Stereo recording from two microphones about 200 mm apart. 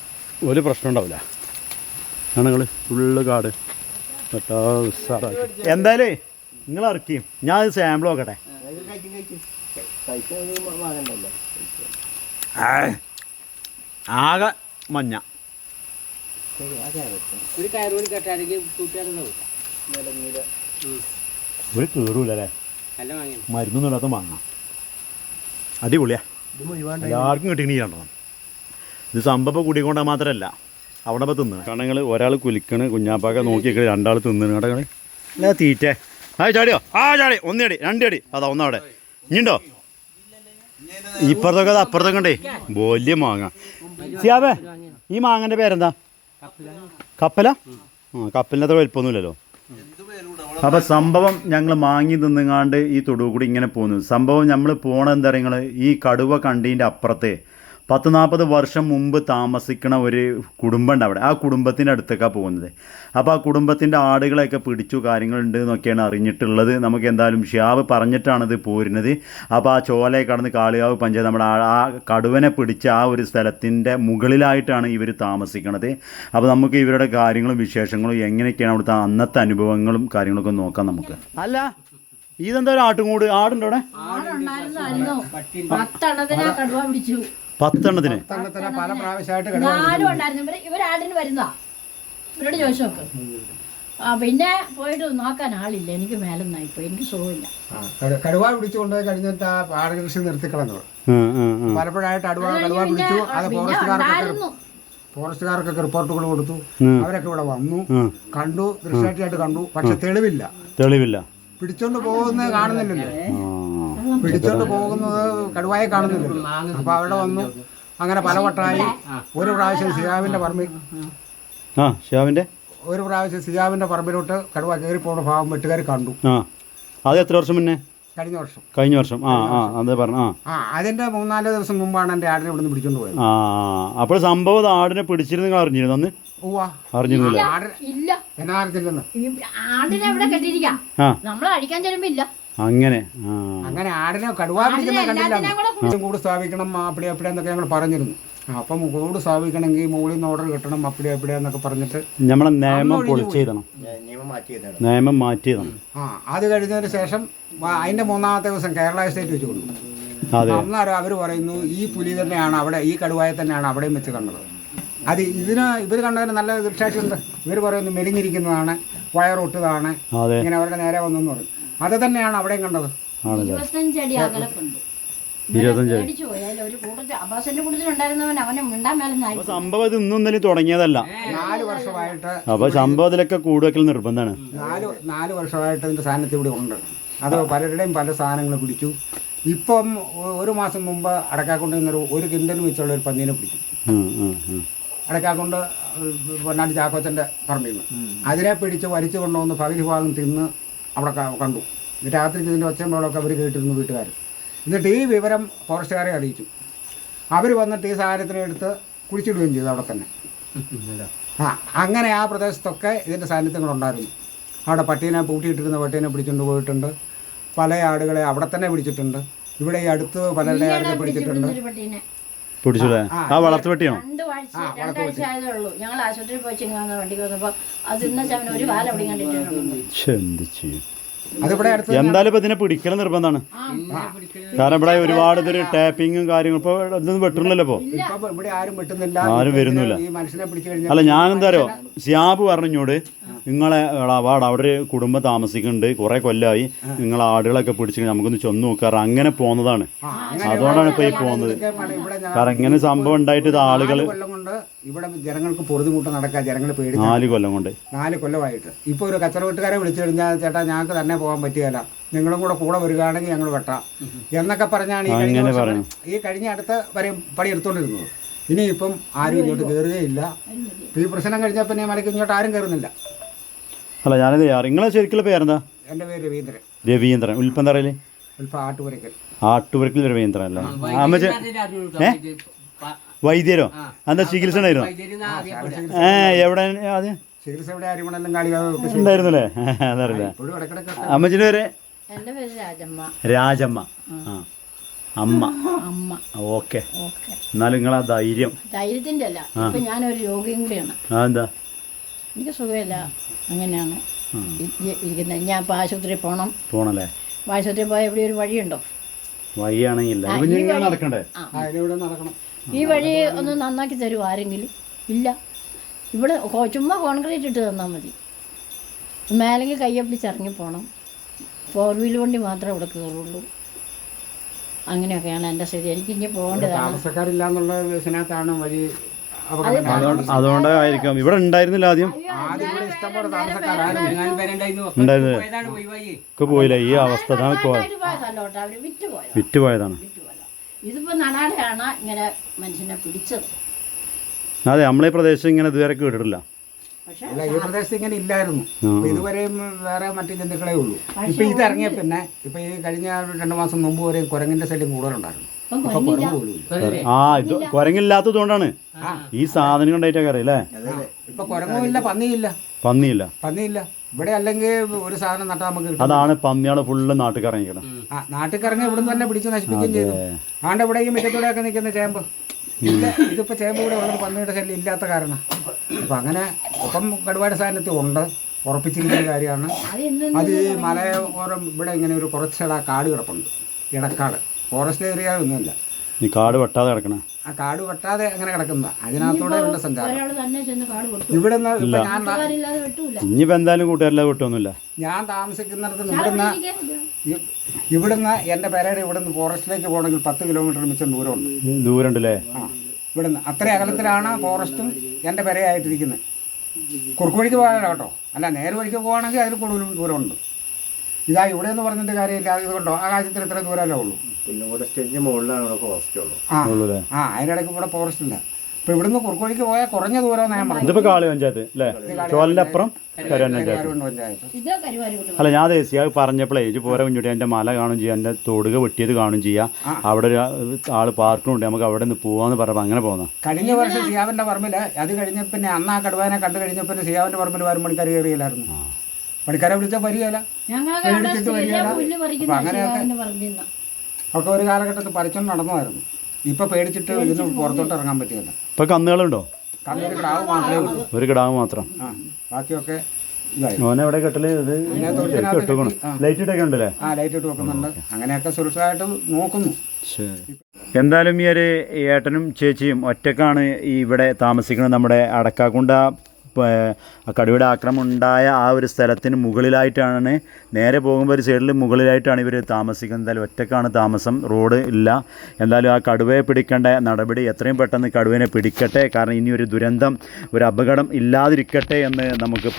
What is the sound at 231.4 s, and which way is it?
Speech, 5° right (ahead or behind).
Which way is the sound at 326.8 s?
30° left (ahead or behind).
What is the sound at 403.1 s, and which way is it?
Speech, centre (ahead or behind).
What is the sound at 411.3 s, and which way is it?
Speech, centre (ahead or behind).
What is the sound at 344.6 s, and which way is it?
Speech, centre (ahead or behind).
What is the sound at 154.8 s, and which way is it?
Speech, 10° left (ahead or behind).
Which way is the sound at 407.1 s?
Centre (ahead or behind).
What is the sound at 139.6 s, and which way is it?
A woman's voice, 40° right (ahead or behind).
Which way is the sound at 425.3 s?
5° right (ahead or behind).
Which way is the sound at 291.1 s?
5° right (ahead or behind).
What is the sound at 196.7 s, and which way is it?
Speech, 40° left (ahead or behind).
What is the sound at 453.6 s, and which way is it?
A man's voice, 15° right (ahead or behind).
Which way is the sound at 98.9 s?
40° left (ahead or behind).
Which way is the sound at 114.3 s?
5° right (ahead or behind).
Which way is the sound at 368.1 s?
Centre (ahead or behind).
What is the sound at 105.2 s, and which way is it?
Speech, 5° right (ahead or behind).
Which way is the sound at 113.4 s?
20° left (ahead or behind).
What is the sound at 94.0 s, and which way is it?
A woman's voice, 20° right (ahead or behind).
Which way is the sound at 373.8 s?
Centre (ahead or behind).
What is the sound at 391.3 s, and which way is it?
Speech, centre (ahead or behind).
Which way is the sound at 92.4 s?
25° right (ahead or behind).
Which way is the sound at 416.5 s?
Centre (ahead or behind).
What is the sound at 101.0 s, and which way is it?
Speech, 5° left (ahead or behind).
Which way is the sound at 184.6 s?
25° left (ahead or behind).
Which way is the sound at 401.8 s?
15° right (ahead or behind).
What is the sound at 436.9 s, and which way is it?
A man's voice, centre (ahead or behind).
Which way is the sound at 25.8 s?
Centre (ahead or behind).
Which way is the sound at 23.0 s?
10° left (ahead or behind).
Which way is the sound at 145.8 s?
Centre (ahead or behind).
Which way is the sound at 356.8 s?
10° right (ahead or behind).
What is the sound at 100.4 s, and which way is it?
Speech, 15° left (ahead or behind).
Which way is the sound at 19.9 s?
5° left (ahead or behind).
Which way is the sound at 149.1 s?
5° right (ahead or behind).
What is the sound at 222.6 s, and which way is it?
Speech, 5° right (ahead or behind).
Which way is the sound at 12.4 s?
5° left (ahead or behind).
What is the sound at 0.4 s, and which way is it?
Speech, centre (ahead or behind).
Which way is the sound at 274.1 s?
10° left (ahead or behind).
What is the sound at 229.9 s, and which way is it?
Cricket, 15° left (ahead or behind).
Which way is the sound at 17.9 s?
10° left (ahead or behind).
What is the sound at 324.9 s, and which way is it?
Speech, 5° right (ahead or behind).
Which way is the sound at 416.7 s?
15° right (ahead or behind).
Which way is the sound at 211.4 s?
Centre (ahead or behind).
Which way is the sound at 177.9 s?
5° right (ahead or behind).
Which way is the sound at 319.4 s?
Centre (ahead or behind).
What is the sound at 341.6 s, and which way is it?
Speech, centre (ahead or behind).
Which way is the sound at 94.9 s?
Centre (ahead or behind).